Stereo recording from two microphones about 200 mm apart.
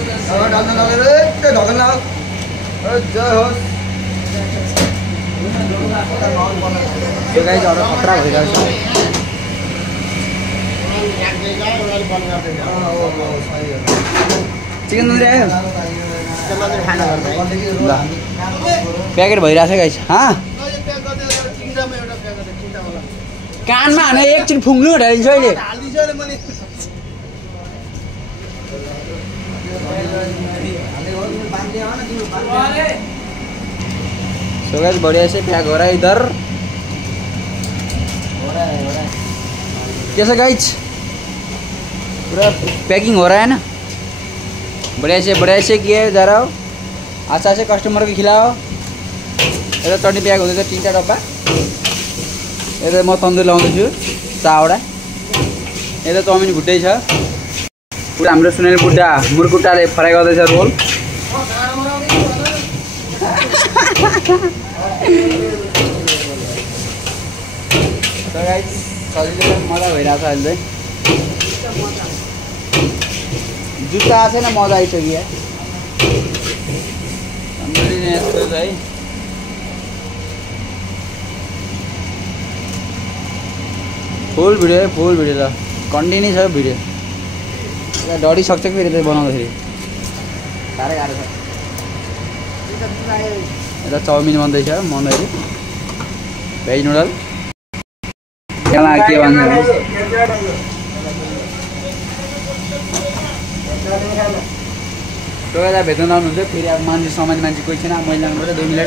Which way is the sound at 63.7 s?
10° left (ahead or behind).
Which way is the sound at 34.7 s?
10° left (ahead or behind).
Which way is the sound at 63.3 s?
25° left (ahead or behind).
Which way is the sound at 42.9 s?
5° right (ahead or behind).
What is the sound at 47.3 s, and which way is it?
Speech, 25° left (ahead or behind).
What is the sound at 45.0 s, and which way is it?
Speech, centre (ahead or behind).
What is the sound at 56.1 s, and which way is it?
Speech, 5° left (ahead or behind).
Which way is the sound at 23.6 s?
25° left (ahead or behind).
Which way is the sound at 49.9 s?
10° left (ahead or behind).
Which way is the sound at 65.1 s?
60° right (ahead or behind).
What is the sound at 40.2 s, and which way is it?
Speech, 15° left (ahead or behind).